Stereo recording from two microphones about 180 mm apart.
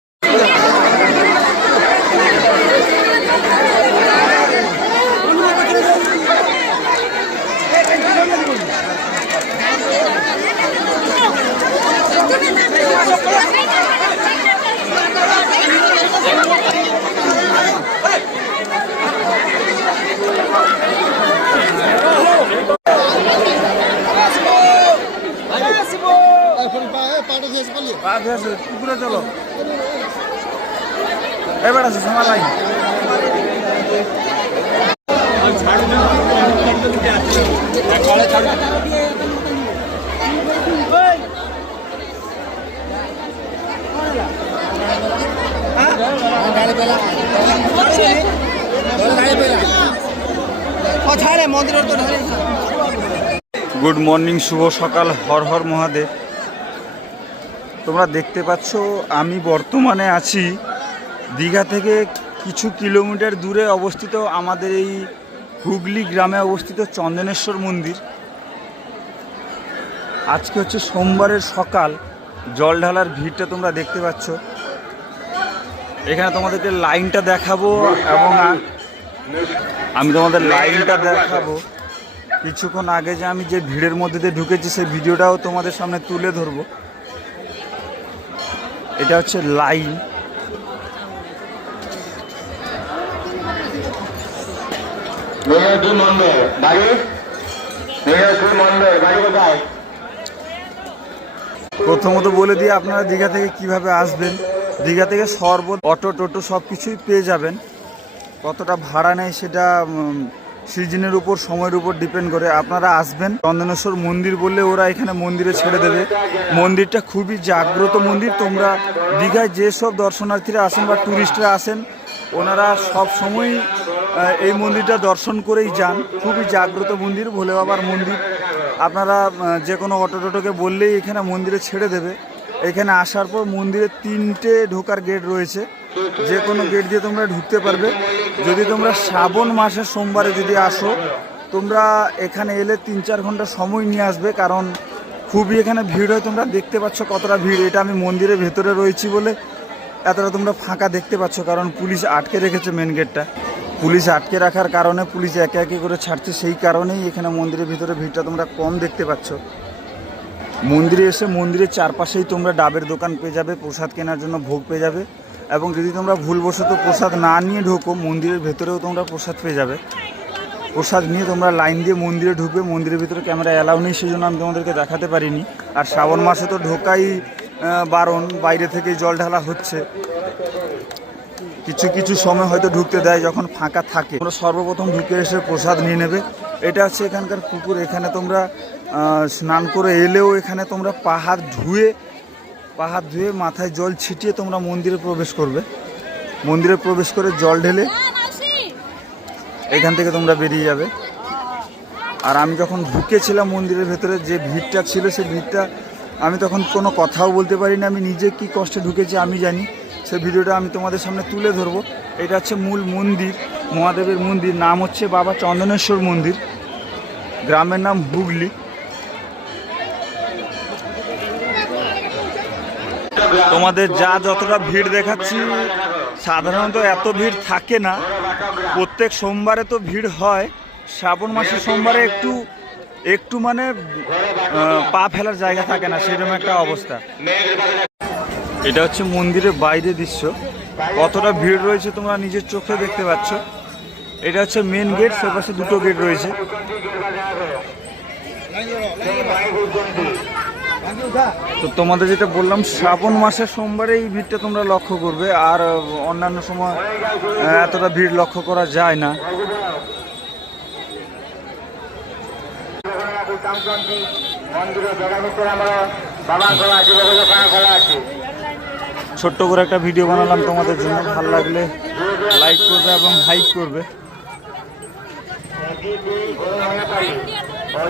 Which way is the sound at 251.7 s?
30° right (ahead or behind).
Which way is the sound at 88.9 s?
20° right (ahead or behind).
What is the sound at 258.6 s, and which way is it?
Speech, 25° right (ahead or behind).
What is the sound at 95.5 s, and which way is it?
A man's voice, 25° left (ahead or behind).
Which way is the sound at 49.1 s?
80° right.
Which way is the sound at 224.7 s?
15° right (ahead or behind).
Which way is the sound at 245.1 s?
10° left (ahead or behind).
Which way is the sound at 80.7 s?
80° right.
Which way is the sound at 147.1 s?
5° left (ahead or behind).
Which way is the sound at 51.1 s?
50° right (ahead or behind).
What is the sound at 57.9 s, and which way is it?
Speech, 15° right (ahead or behind).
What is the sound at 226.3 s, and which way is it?
A man's voice, centre (ahead or behind).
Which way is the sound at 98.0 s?
60° left (ahead or behind).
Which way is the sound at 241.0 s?
Centre (ahead or behind).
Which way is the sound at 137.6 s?
80° right.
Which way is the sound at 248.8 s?
70° right (ahead or behind).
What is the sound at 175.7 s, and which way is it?
Speech, 15° right (ahead or behind).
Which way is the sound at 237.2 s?
70° right (ahead or behind).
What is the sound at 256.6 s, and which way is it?
Speech, 5° right (ahead or behind).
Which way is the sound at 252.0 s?
15° right (ahead or behind).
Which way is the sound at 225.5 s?
30° right (ahead or behind).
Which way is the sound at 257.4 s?
15° right (ahead or behind).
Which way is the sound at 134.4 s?
20° right (ahead or behind).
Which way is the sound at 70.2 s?
30° right (ahead or behind).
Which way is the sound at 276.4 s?
20° left (ahead or behind).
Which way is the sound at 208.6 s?
30° right (ahead or behind).